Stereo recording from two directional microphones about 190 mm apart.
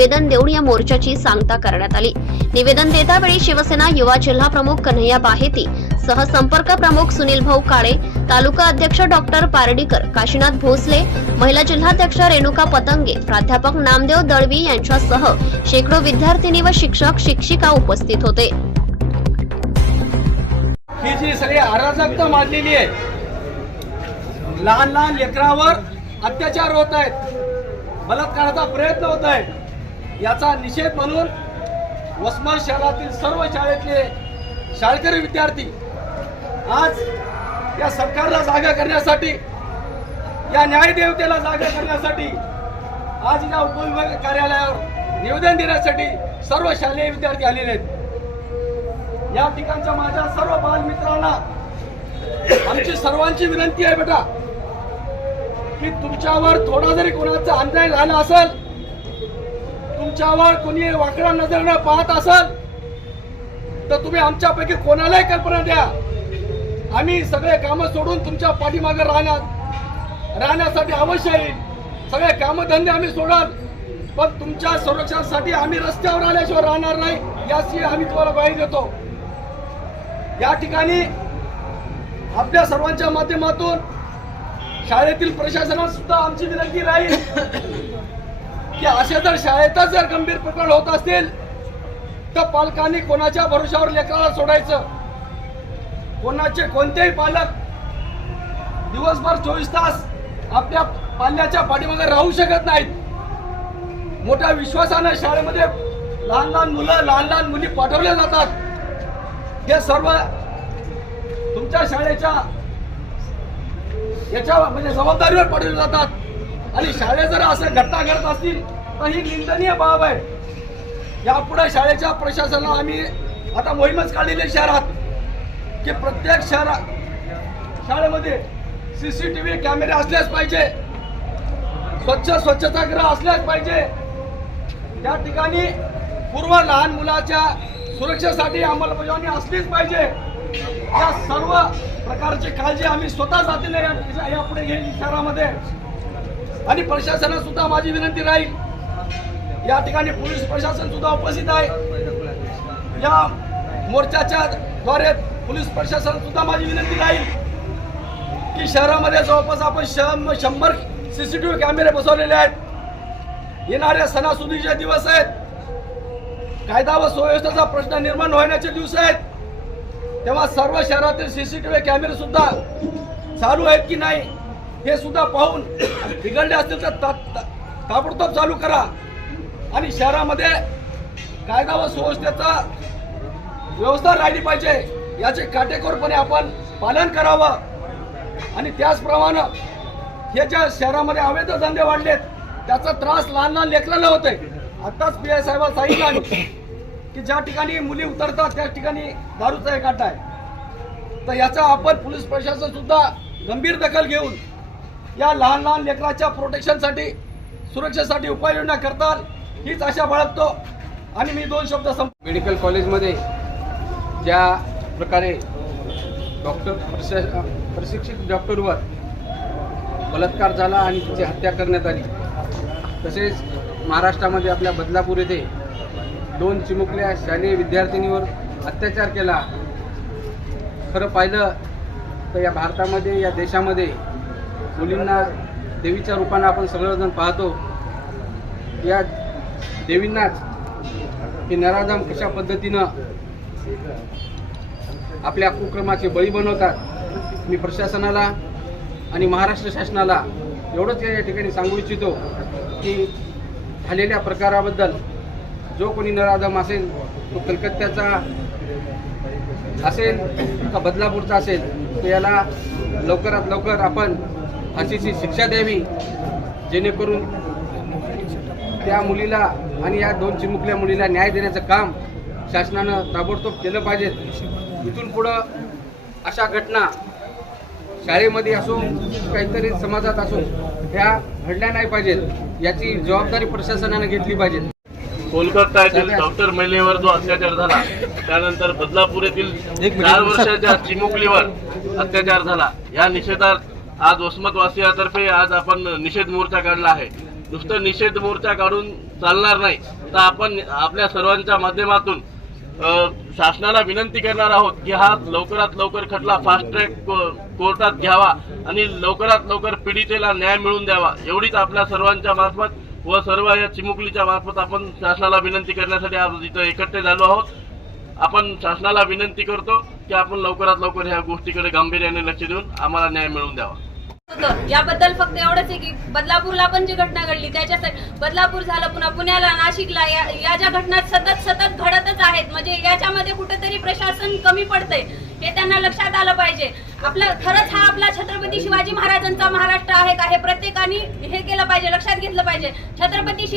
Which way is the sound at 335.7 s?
5° right (ahead or behind).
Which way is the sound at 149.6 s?
5° right (ahead or behind).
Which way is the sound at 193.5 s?
25° right (ahead or behind).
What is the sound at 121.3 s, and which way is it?
A man's voice, centre (ahead or behind).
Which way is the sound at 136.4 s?
Centre (ahead or behind).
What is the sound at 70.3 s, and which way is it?
A man's voice, centre (ahead or behind).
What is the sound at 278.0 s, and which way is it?
A man's voice, centre (ahead or behind).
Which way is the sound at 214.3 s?
5° right (ahead or behind).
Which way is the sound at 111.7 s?
Centre (ahead or behind).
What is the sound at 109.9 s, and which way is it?
A man's voice, 5° right (ahead or behind).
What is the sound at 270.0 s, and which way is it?
A man's voice, centre (ahead or behind).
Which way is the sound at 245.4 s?
Centre (ahead or behind).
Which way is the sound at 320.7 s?
5° right (ahead or behind).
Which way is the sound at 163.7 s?
5° right (ahead or behind).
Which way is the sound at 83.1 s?
25° right (ahead or behind).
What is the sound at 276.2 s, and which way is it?
A man's voice, centre (ahead or behind).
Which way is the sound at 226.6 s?
5° left (ahead or behind).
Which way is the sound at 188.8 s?
5° right (ahead or behind).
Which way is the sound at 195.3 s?
5° right (ahead or behind).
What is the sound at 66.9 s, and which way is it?
A man's voice, centre (ahead or behind).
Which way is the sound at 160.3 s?
Centre (ahead or behind).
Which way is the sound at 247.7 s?
Centre (ahead or behind).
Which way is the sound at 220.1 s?
Centre (ahead or behind).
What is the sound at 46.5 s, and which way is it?
A man's voice, 5° right (ahead or behind).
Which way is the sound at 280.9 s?
Centre (ahead or behind).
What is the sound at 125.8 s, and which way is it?
A man's voice, centre (ahead or behind).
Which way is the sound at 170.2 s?
5° right (ahead or behind).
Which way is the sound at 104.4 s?
5° right (ahead or behind).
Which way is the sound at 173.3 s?
5° right (ahead or behind).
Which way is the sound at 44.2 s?
Centre (ahead or behind).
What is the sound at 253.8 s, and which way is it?
A man's voice, centre (ahead or behind).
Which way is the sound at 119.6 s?
5° left (ahead or behind).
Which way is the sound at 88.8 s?
Centre (ahead or behind).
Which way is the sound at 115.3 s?
5° right (ahead or behind).